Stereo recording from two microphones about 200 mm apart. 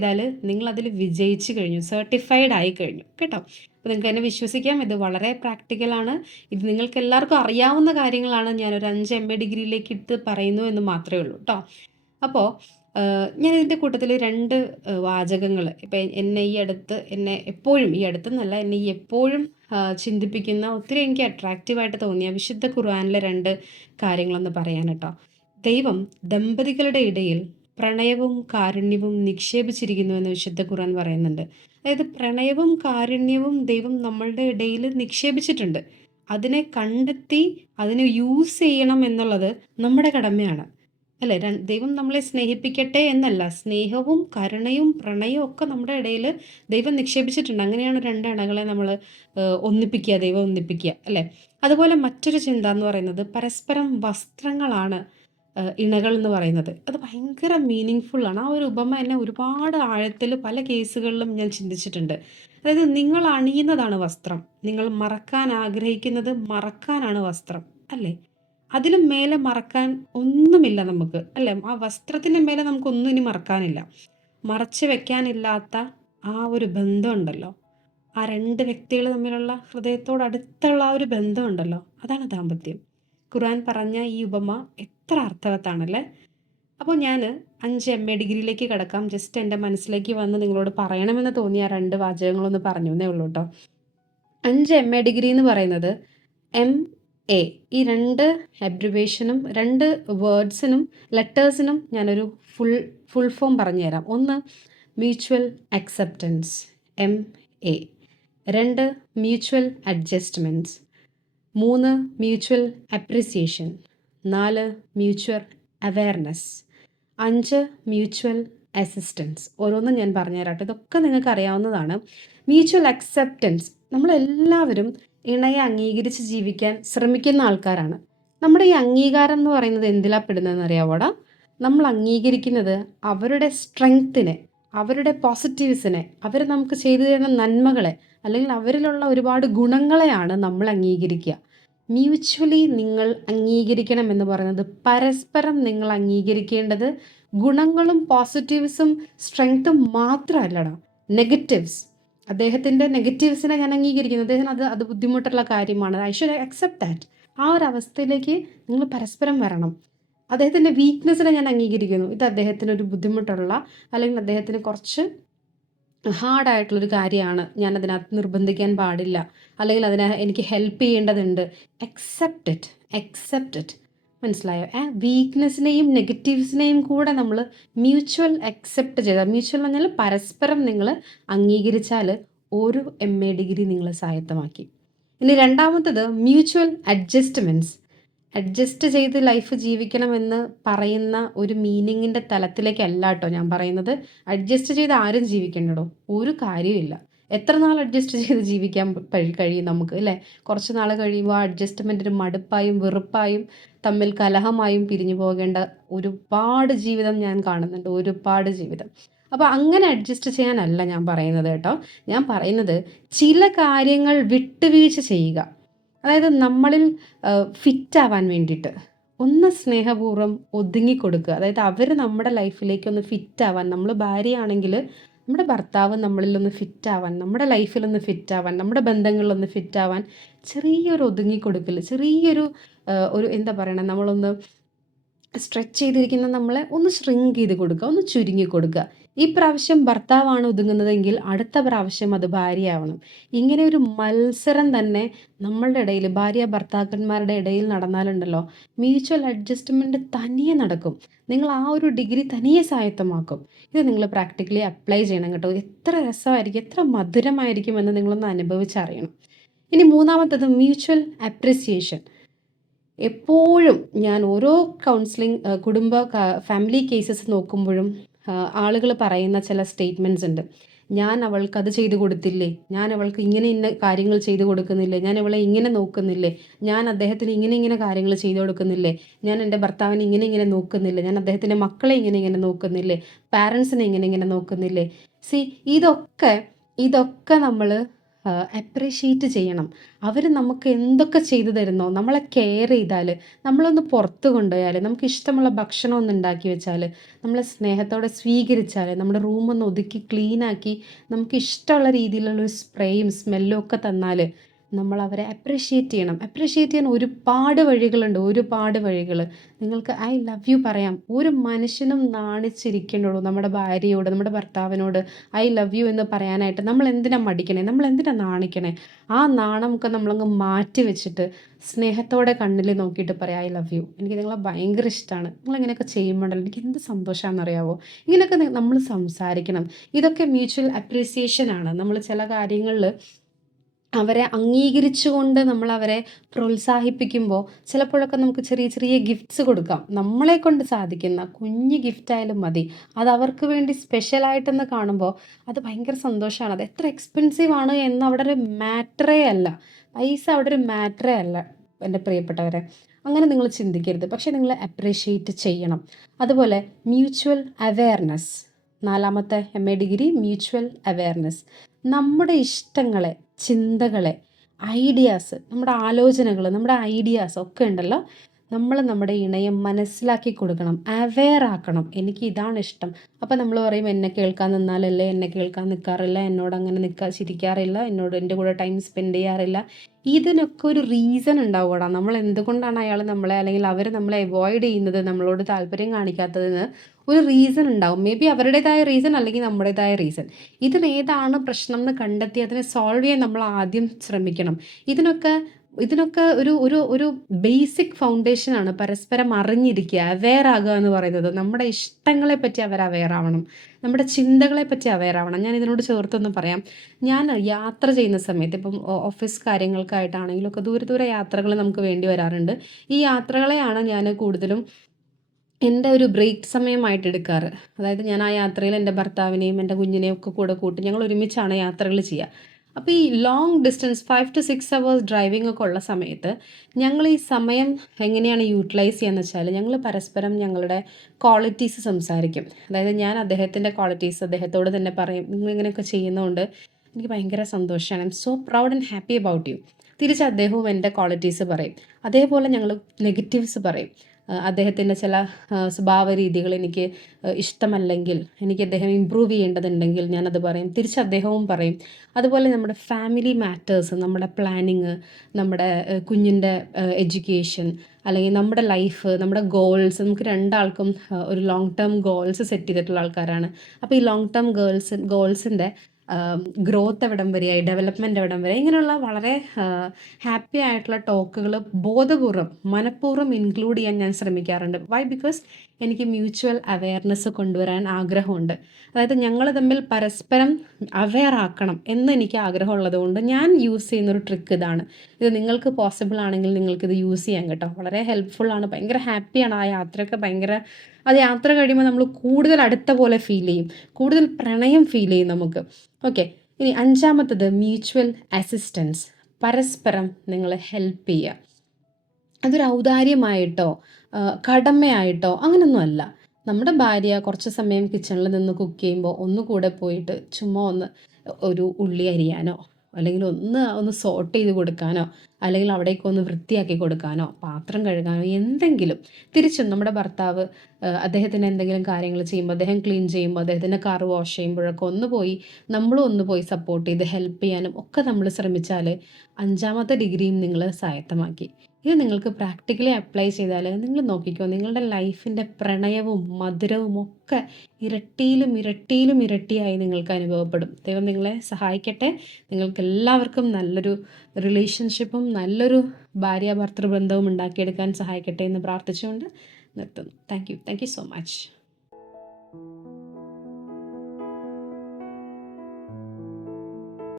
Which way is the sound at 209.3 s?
25° right (ahead or behind).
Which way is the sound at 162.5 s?
30° right (ahead or behind).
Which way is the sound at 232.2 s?
25° right (ahead or behind).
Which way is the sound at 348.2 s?
20° right (ahead or behind).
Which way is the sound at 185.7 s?
25° right (ahead or behind).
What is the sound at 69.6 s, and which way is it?
A woman's voice, 35° right (ahead or behind).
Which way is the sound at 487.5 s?
25° right (ahead or behind).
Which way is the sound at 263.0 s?
25° right (ahead or behind).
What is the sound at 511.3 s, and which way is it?
A woman's voice, 25° right (ahead or behind).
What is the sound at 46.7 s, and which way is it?
Speech, 35° right (ahead or behind).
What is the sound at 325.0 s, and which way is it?
A woman's voice, 20° right (ahead or behind).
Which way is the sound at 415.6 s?
25° right (ahead or behind).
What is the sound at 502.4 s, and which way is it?
A woman's voice, 20° right (ahead or behind).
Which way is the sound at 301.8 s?
20° right (ahead or behind).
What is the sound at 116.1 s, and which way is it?
A woman's voice, 25° right (ahead or behind).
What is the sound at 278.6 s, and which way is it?
A woman's voice, 25° right (ahead or behind).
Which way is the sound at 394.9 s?
25° right (ahead or behind).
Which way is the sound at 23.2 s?
35° right (ahead or behind).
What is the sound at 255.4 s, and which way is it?
Speech, 20° right (ahead or behind).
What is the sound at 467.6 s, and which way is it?
A woman's voice, 30° right (ahead or behind).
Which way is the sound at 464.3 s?
25° right (ahead or behind).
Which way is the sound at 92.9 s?
25° right (ahead or behind).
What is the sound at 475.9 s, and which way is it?
A woman's voice, 30° right (ahead or behind).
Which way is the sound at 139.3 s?
25° right (ahead or behind).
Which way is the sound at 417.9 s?
25° right (ahead or behind).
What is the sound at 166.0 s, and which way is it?
A woman's voice, 25° right (ahead or behind).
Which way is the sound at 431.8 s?
25° right (ahead or behind).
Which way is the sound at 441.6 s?
30° right (ahead or behind).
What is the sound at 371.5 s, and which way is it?
A woman's voice, 20° right (ahead or behind).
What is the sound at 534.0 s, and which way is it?
A woman's voice, 25° right (ahead or behind).